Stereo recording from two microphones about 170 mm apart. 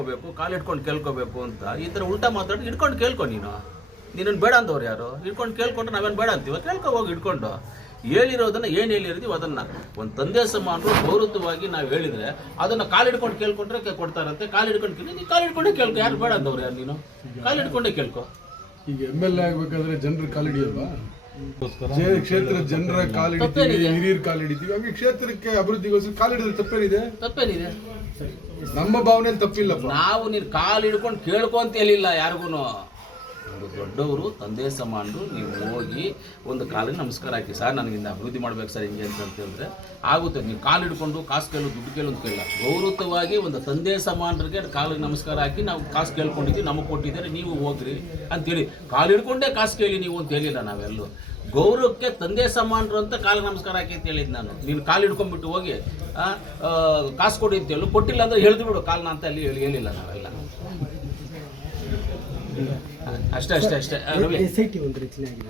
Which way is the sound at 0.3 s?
Centre (ahead or behind).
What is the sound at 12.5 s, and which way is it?
A man's voice, 25° left (ahead or behind).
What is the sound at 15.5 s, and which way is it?
A man's voice, 30° left (ahead or behind).